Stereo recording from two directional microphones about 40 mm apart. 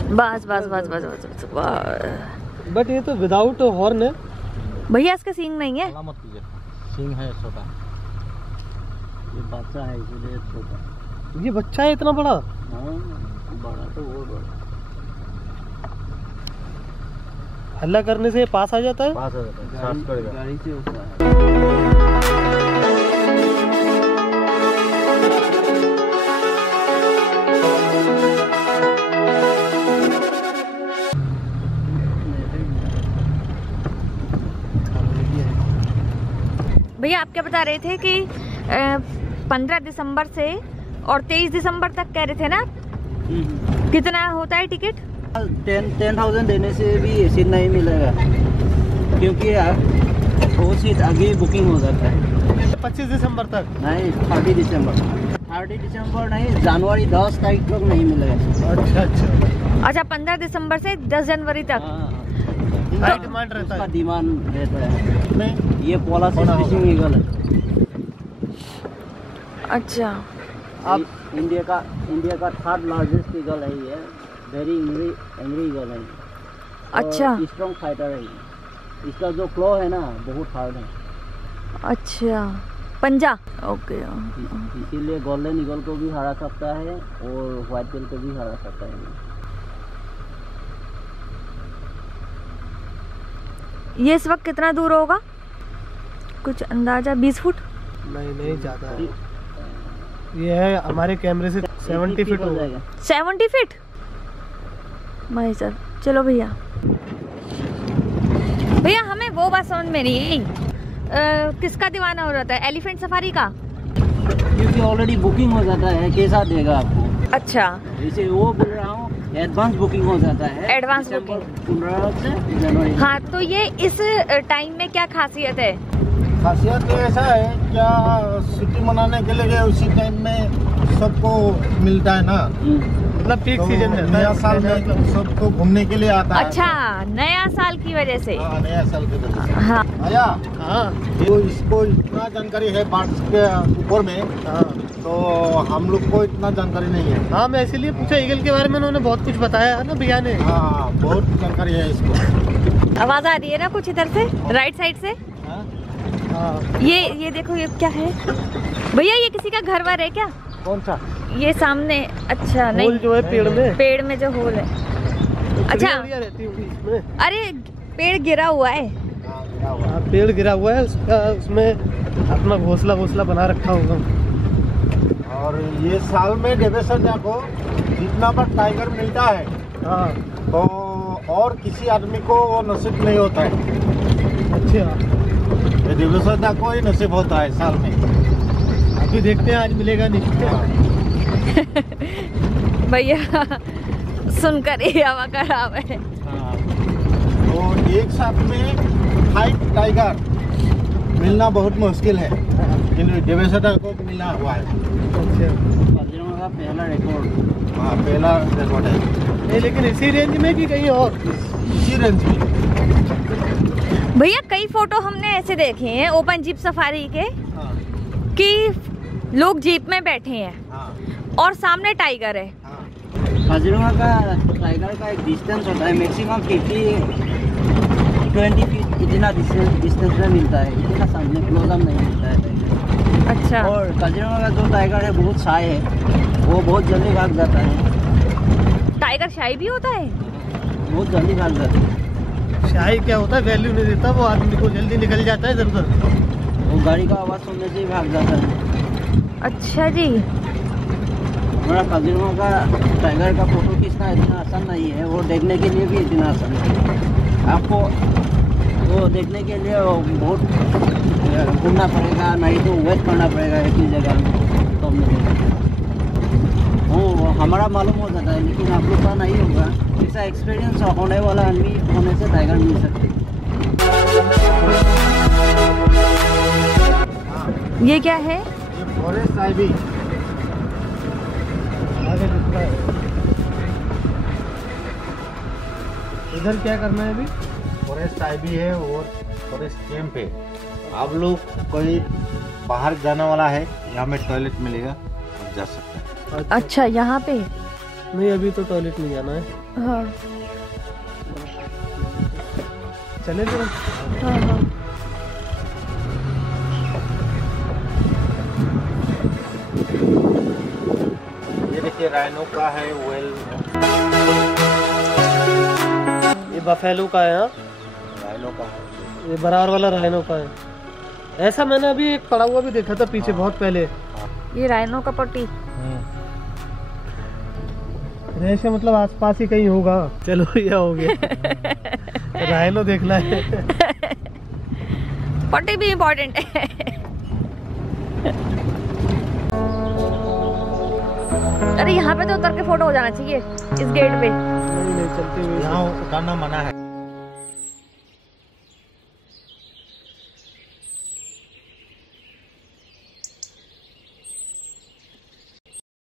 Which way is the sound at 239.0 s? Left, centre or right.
Left.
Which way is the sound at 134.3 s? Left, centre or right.
Centre.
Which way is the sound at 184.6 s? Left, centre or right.
Centre.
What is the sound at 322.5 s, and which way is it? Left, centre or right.
Speech, centre.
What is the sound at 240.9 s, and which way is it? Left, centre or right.
Speech, centre.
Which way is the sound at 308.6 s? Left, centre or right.
Centre.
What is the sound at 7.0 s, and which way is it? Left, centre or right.
Speech, left.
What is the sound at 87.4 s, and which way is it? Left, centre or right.
Speech, right.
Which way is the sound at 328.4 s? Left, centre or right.
Left.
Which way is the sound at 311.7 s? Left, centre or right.
Right.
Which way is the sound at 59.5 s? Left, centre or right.
Centre.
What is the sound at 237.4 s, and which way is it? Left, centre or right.
Vehicle, centre.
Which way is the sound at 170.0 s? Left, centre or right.
Right.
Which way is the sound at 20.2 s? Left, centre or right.
Centre.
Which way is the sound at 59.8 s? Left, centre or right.
Left.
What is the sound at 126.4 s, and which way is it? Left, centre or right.
Speech, centre.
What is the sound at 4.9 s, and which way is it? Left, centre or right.
A man's voice, right.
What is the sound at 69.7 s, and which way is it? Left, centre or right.
Speech, centre.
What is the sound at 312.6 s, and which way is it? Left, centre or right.
Speech, centre.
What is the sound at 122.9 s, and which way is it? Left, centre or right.
A woman's voice, left.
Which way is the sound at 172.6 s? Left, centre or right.
Right.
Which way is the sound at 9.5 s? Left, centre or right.
Left.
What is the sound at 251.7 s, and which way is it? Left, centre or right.
Speech, centre.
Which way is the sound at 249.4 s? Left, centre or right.
Left.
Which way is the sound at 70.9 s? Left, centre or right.
Right.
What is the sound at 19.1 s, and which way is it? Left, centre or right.
Speech, left.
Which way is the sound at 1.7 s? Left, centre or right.
Centre.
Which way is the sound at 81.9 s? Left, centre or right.
Right.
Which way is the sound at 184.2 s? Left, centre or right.
Centre.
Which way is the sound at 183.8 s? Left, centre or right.
Centre.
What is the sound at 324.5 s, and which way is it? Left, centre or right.
Speech, right.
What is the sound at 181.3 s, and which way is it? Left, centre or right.
Speech, left.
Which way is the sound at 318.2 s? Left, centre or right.
Centre.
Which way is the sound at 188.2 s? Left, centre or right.
Centre.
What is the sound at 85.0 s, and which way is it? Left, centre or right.
Speech, centre.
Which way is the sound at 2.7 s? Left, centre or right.
Right.